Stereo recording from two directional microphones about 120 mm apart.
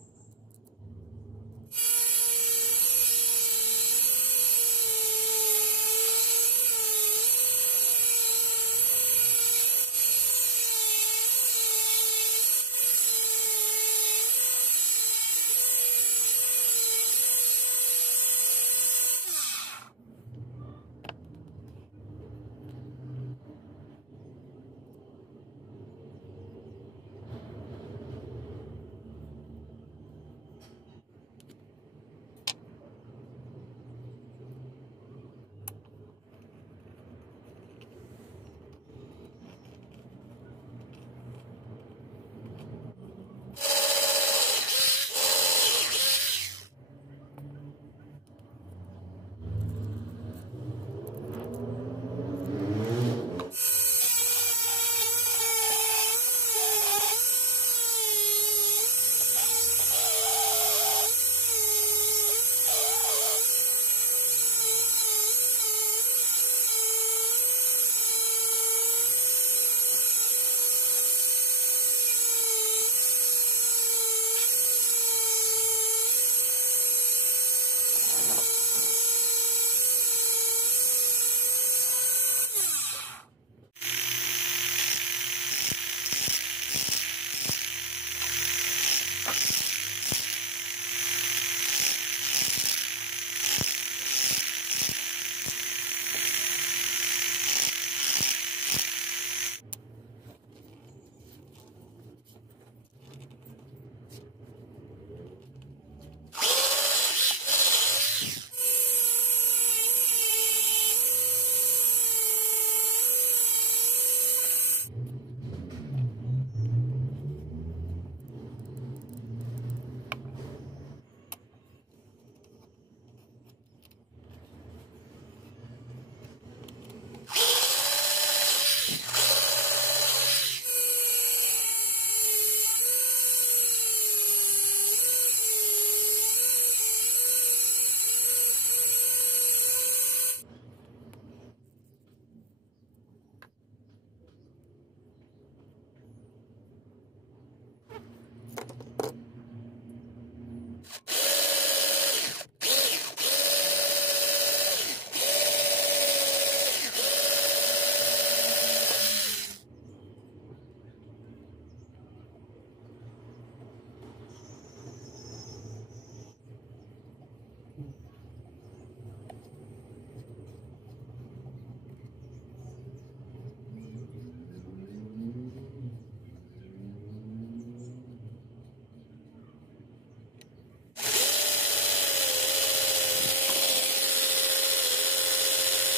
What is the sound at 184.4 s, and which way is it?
Tools, 20° left (ahead or behind).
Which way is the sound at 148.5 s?
25° left (ahead or behind).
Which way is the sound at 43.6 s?
20° left (ahead or behind).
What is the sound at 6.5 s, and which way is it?
Dental drill, 10° left (ahead or behind).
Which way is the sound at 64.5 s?
20° left (ahead or behind).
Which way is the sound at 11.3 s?
15° left (ahead or behind).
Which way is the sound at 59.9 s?
15° left (ahead or behind).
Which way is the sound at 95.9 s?
15° right (ahead or behind).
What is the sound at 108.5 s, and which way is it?
Tools, 15° left (ahead or behind).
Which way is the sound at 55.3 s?
15° left (ahead or behind).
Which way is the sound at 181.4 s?
20° left (ahead or behind).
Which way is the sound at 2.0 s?
15° left (ahead or behind).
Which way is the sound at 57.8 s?
15° left (ahead or behind).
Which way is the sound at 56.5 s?
15° left (ahead or behind).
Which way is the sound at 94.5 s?
5° right (ahead or behind).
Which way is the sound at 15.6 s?
15° left (ahead or behind).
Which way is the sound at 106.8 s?
20° left (ahead or behind).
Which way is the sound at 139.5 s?
20° left (ahead or behind).